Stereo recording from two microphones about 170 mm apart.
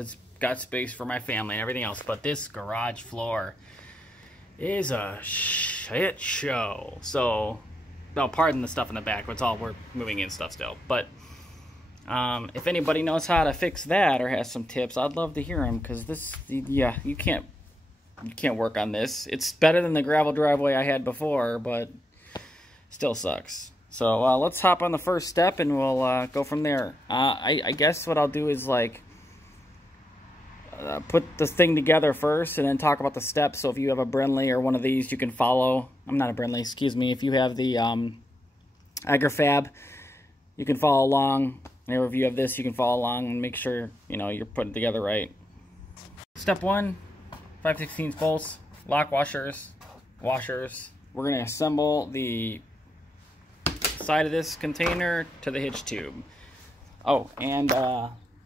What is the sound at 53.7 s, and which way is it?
Speech, 10° left (ahead or behind).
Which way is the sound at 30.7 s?
15° left (ahead or behind).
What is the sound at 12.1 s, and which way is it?
Speech, 5° left (ahead or behind).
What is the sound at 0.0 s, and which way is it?
Speech, 10° left (ahead or behind).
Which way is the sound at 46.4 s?
5° left (ahead or behind).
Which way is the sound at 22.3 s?
25° left (ahead or behind).